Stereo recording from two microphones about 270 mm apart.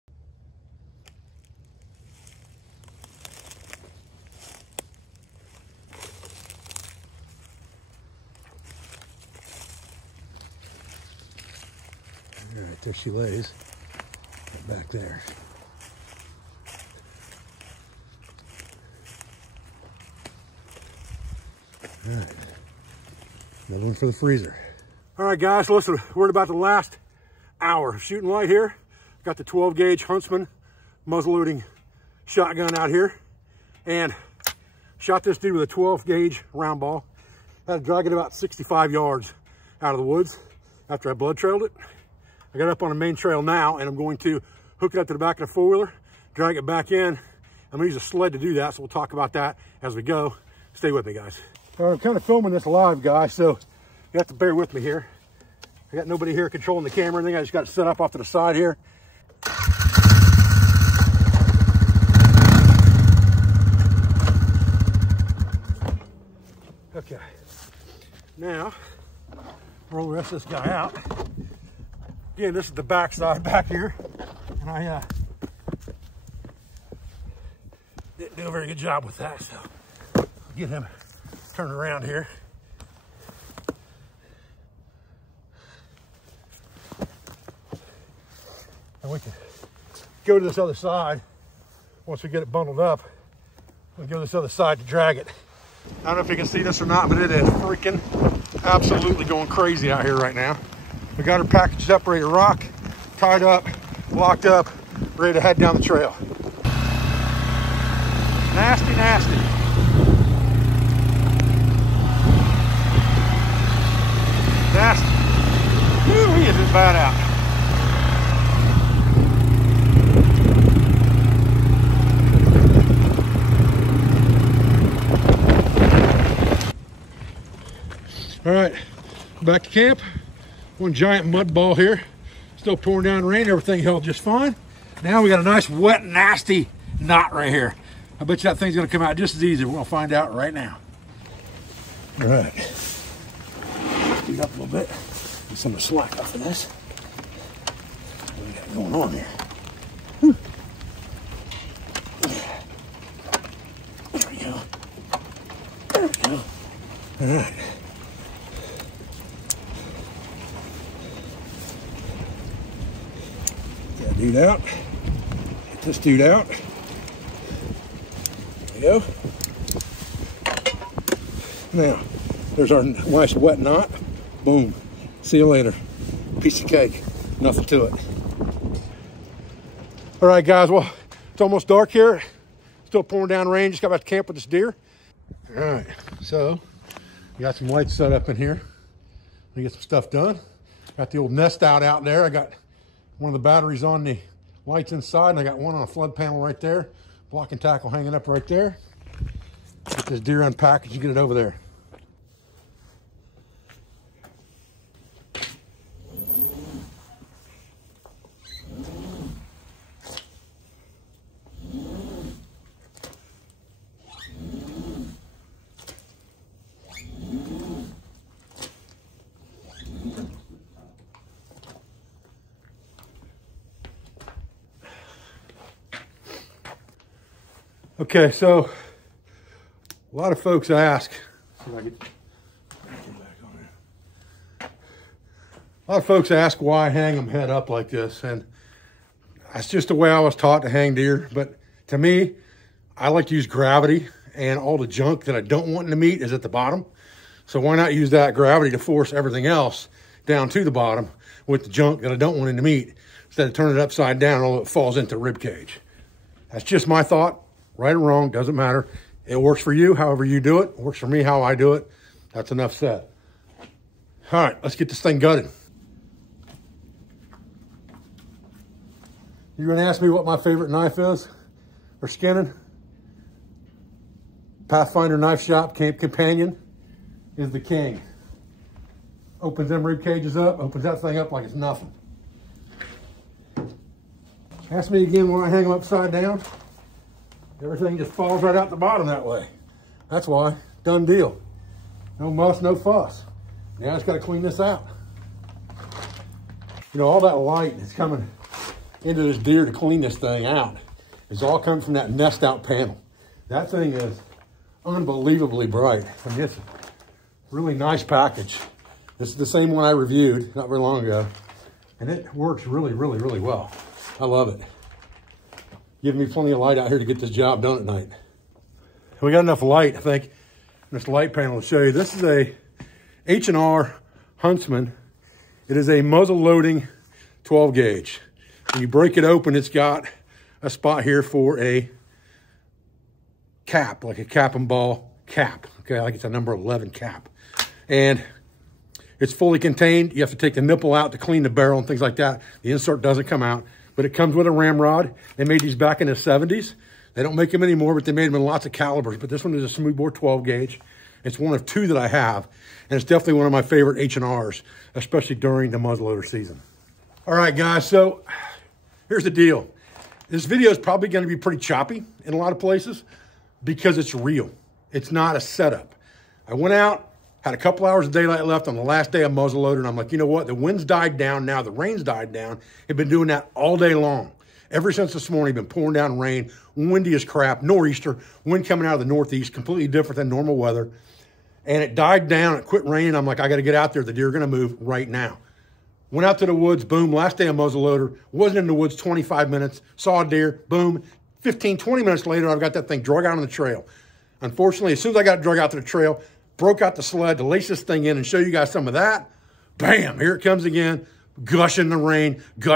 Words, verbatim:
All right, there she lays, right back there. All right, another one for the freezer. All right, guys, listen, we're at about the last hour of shooting light here. Got the twelve gauge Huntsman muzzle loading shotgun out here, and shot this dude with a twelve gauge round ball. Had to drag it about sixty-five yards out of the woods after I blood trailed it. I got it up on the main trail now, and I'm going to hook it up to the back of the four-wheeler, drag it back in. I'm gonna use a sled to do that, so we'll talk about that as we go. Stay with me, guys. All right, I'm kind of filming this live, guys, so you have to bear with me here. I got nobody here controlling the camera. I think I just got it set up off to the side here. Okay, now roll the rest of this guy out. Again, this is the back side back here, and I uh, didn't do a very good job with that, so I'll get him turned around here. And we can go to this other side once we get it bundled up. We'll go to this other side to drag it. I don't know if you can see this or not, but it is freaking absolutely going crazy out here right now. We got her packaged up, ready to rock, tied up, locked up, ready to head down the trail. Nasty, nasty. Nasty. Ooh, he isn't bad out. All right, back to camp. One giant mud ball here. Still pouring down rain, everything held just fine. Now we got a nice wet, nasty knot right here. I bet you that thing's gonna come out just as easy. We're gonna find out right now. All right, speed up a little bit. Get some of the slack off of this. What do we got going on here? Whew. There we go. There we go. All right. Dude out. Get this dude out. There we go. Now, there's our nice wet knot. Boom. See you later. Piece of cake. Nothing to it. All right, guys. Well, it's almost dark here. Still pouring down rain. Just got back to camp with this deer. All right. So, we got some lights set up in here. We get some stuff done. Got the old nest out out there. I got one of the batteries on the lights inside, and I got one on a flood panel right there. Block and tackle hanging up right there. Get this deer unpackaged and get it over there. Okay, so a lot of folks ask, see if I get, get back on there. A lot of folks ask why I hang them head up like this, and that's just the way I was taught to hang deer. But to me, I like to use gravity, and all the junk that I don't want in the meat is at the bottom. So why not use that gravity to force everything else down to the bottom with the junk that I don't want in the meat, instead of turning it upside down, all it falls into the rib cage. That's just my thought. Right or wrong, doesn't matter. It works for you, however you do it. It works for me, how I do it. That's enough said. All right, let's get this thing gutted. You're gonna ask me what my favorite knife is for skinning? Pathfinder Knife Shop Camp Companion is the king. Opens them rib cages up, opens that thing up like it's nothing. Ask me again when I hang them upside down. Everything just falls right out the bottom that way. That's why. Done deal. No muss, no fuss. Now I just got to clean this out. You know, all that light that's coming into this deer to clean this thing out is all coming from that nest out panel. That thing is unbelievably bright. I mean, it's a really nice package. This is the same one I reviewed not very long ago. And it works really, really, really well. I love it. Giving me plenty of light out here to get this job done at night. We got enough light, I think, in this light panel to show you. This is a H and R Huntsman. It is a muzzle loading twelve gauge. When you break it open, it's got a spot here for a cap, like a cap and ball cap. Okay, like it's a number eleven cap. And it's fully contained. You have to take the nipple out to clean the barrel and things like that. The insert doesn't come out. But it comes with a ramrod. They made these back in the seventies. They don't make them anymore, but they made them in lots of calibers. But this one is a smoothbore twelve gauge. It's one of two that I have. And it's definitely one of my favorite H and R's, especially during the muzzleloader season. All right, guys, so here's the deal. This video is probably gonna be pretty choppy in a lot of places because it's real. It's not a setup. I went out, had a couple hours of daylight left on the last day of muzzleloader, and I'm like, you know what? The wind's died down now. The rain's died down. It's been doing that all day long. Ever since this morning, been pouring down rain, windy as crap, nor'easter, wind coming out of the northeast, completely different than normal weather. And it died down. It quit raining. I'm like, I got to get out there. The deer are going to move right now. Went out to the woods. Boom. Last day of muzzleloader. Wasn't in the woods twenty-five minutes. Saw a deer. Boom. fifteen, twenty minutes later, I've got that thing drug out on the trail. Unfortunately, as soon as I got it drug out to the trail, broke out the sled to lace this thing in and show you guys some of that. Bam, here it comes again, gushing the rain, gushing.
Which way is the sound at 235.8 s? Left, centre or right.
Centre.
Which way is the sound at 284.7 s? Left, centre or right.
Centre.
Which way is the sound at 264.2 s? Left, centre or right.
Centre.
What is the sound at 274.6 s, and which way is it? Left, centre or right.
A man's voice, centre.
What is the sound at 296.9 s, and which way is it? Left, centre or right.
A man's voice, centre.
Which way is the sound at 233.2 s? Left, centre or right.
Left.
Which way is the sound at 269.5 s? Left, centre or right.
Centre.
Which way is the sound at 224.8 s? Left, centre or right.
Centre.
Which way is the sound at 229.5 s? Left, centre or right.
Centre.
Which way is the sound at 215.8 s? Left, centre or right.
Centre.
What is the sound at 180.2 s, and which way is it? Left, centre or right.
A man's voice, centre.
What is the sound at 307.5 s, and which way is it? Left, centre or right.
Speech, centre.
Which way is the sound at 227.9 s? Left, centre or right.
Centre.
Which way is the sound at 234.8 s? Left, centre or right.
Centre.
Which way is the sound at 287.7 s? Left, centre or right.
Centre.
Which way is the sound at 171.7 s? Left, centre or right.
Left.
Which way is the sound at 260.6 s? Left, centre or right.
Centre.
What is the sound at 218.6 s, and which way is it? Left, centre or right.
Cupboard open or close, centre.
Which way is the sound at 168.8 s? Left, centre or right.
Left.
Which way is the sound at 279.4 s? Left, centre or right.
Centre.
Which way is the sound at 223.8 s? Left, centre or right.
Centre.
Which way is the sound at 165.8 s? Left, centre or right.
Left.